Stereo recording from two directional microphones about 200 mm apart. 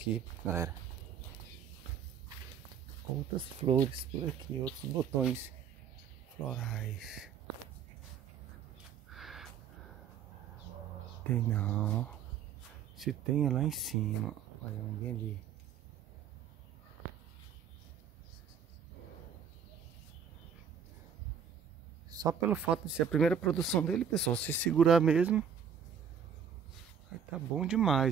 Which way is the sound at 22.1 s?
15° right (ahead or behind).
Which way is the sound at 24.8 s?
5° right (ahead or behind).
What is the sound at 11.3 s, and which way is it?
Speech, 5° left (ahead or behind).